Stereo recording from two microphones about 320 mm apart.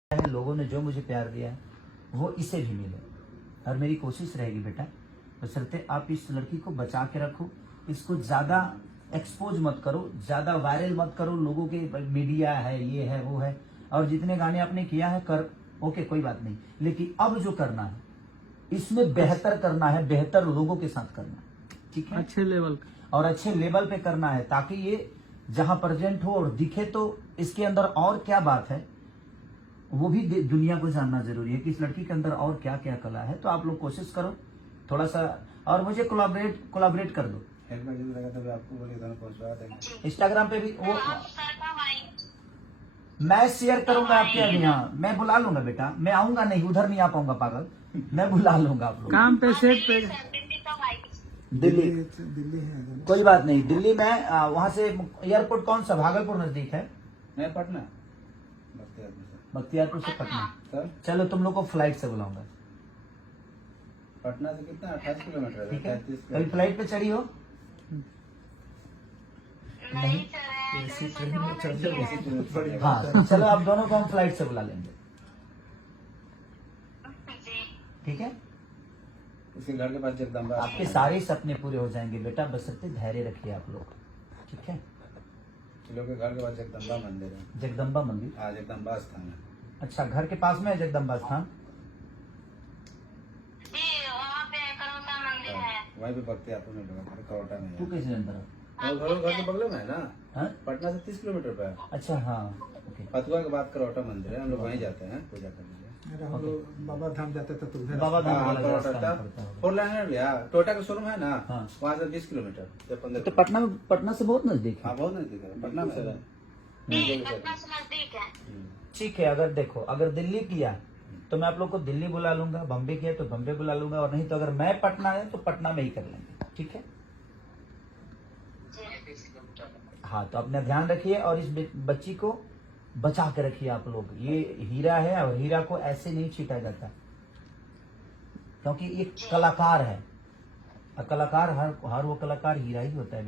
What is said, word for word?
लोगों ने जो मुझे प्यार दिया वो इसे भी मिले, और मेरी कोशिश रहेगी बेटा बशर्ते आप इस लड़की को बचा के रखो, इसको ज्यादा एक्सपोज मत करो, ज्यादा वायरल मत करो, लोगों के मीडिया है ये है वो है, और जितने गाने आपने किया है कर, ओके कोई बात नहीं, लेकिन अब जो करना है इसमें बेहतर करना है, बेहतर लोगों के साथ करना है, ठीक है, अच्छे लेवल और अच्छे लेवल पे करना है, ताकि ये जहां प्रेजेंट हो और दिखे तो इसके अंदर और क्या बात है वो भी दुनिया को जानना जरूरी है कि इस लड़की के अंदर और क्या क्या कला है। तो आप लोग कोशिश करो थोड़ा सा, और मुझे कोलैबोरेट कोलैबोरेट कर दो। इंस्टाग्राम पे भी वो मैं शेयर करूंगा आपके अभी, यहाँ मैं बुला लूंगा बेटा, मैं आऊंगा नहीं, उधर नहीं आ पाऊंगा पागल, मैं बुला लूंगा आप लोग काम पे सेट पे। दिल्ली दिल्ली है, कोई बात नहीं, दिल्ली में वहाँ से एयरपोर्ट कौन सा, भागलपुर नजदीक है, मैं पटना, बख्तियारपुर से पटना, चलो तुम लोग को फ्लाइट से बुलाऊंगा। पटना से कितना, अट्ठाईस किलोमीटर, ठीक है, कभी फ्लाइट पे चढ़ी हो? नहीं, हाँ चलो आप दोनों को हम फ्लाइट से बुला लेंगे, ठीक है, उसके घर के पास जगदम्बा, आपके सारे सपने पूरे हो जाएंगे बेटा, बशर्ते धैर्य रखिए आप लोग, ठीक है। लोग के घर के पास जगदम्बा मंदिर है, जगदम्बा मंदिर, हाँ जगदम्बा स्थान है। अच्छा, घर के पास में है जगदम्बा स्थान, वहाँ पे करोटा मंदिर है, वहीं पे बख्तियारपुर में करोटा में। तू कैसे जानता है? घर घर के बगल में है ना, हा? पटना से तीस किलोमीटर पे है। अच्छा हाँ, फतुआ के बाद करोटा मंदिर है, हम लोग वहीं जाते हैं पूजा करने। हम लोग बाबा धाम जाते थे, तो बाबा धाम फोर लाइन है भैया, टोयोटा का शोरूम है ना, वहाँ से बीस किलोमीटर पंद्रह। तो पटना में, पटना से बहुत नजदीक है, बहुत नजदीक है पटना में, पटना से नजदीक है, ठीक है। अगर देखो, अगर दिल्ली किया तो मैं आप लोग को दिल्ली बुला लूंगा, बम्बे किया तो बम्बे बुला लूंगा, और नहीं तो अगर मैं पटना है तो पटना में ही कर लेंगे, ठीक है। हाँ, तो अपना ध्यान रखिए और इस बच्ची को बचा के रखिए आप लोग, ये हीरा है और हीरा को ऐसे नहीं छीटा जाता, क्योंकि ये कलाकार है, और कलाकार हर हर वो कलाकार हीरा ही होता है।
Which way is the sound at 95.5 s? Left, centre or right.
Centre.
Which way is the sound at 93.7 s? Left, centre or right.
Centre.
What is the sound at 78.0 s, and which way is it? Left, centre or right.
A woman's voice, centre.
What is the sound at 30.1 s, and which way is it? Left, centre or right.
A man's voice, centre.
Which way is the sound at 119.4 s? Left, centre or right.
Centre.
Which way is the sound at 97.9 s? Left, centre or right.
Centre.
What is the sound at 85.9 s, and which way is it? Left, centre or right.
A man's voice, centre.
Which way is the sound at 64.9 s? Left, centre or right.
Centre.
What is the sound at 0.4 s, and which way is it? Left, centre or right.
A man's voice, centre.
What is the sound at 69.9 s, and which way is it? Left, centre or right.
Speech, centre.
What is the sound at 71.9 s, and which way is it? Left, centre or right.
A man's voice, centre.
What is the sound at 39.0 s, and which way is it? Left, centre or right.
A man's voice, centre.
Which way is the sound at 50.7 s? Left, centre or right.
Centre.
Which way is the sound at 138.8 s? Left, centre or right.
Centre.